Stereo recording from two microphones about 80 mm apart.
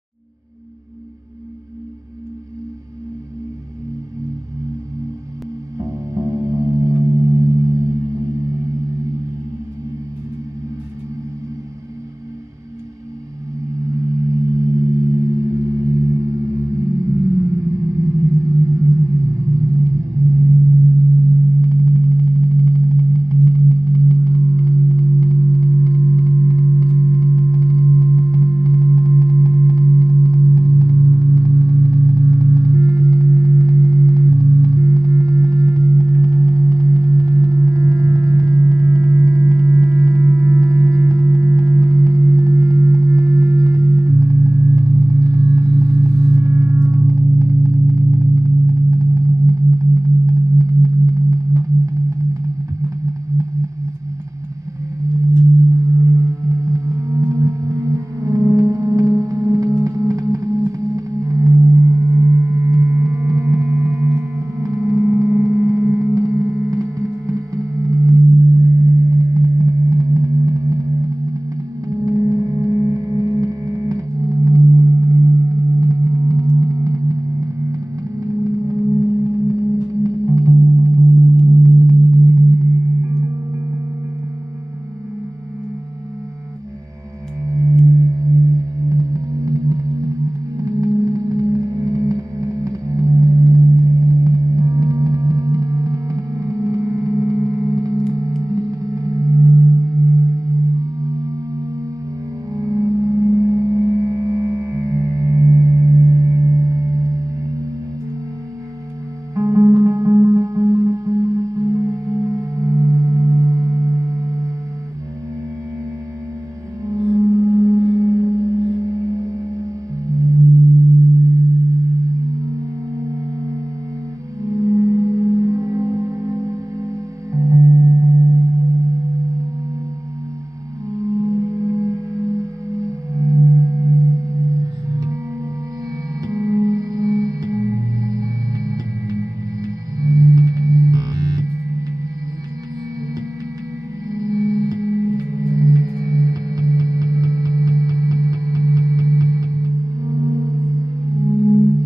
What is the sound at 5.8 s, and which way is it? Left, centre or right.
Music, right.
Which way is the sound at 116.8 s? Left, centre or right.
Right.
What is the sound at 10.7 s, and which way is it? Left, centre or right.
Music, right.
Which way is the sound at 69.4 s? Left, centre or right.
Right.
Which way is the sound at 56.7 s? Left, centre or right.
Right.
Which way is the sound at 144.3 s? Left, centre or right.
Right.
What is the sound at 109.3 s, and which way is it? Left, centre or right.
Music, right.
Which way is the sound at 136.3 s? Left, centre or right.
Right.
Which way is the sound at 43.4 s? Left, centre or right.
Right.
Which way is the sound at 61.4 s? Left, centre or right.
Right.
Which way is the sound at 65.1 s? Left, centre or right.
Right.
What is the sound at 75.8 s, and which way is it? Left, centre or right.
Sine wave, right.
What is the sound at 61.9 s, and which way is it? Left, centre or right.
Singing bowl, right.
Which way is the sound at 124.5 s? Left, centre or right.
Right.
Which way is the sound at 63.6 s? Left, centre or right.
Right.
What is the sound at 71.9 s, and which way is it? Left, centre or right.
Singing bowl, right.